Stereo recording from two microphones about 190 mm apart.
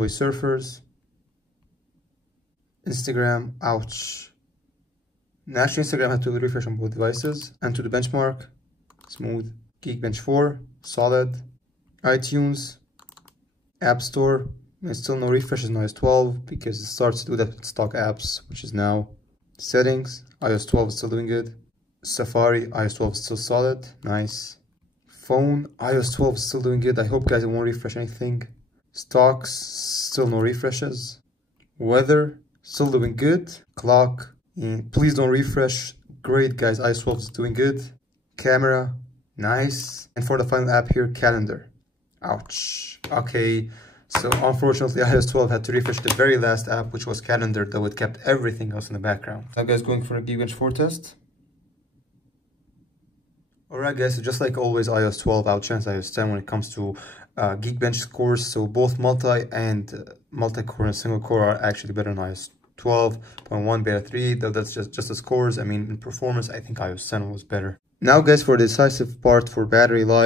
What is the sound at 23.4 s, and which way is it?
Speech, 20° left (ahead or behind).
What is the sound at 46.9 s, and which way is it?
Speech, 15° left (ahead or behind).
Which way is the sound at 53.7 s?
10° left (ahead or behind).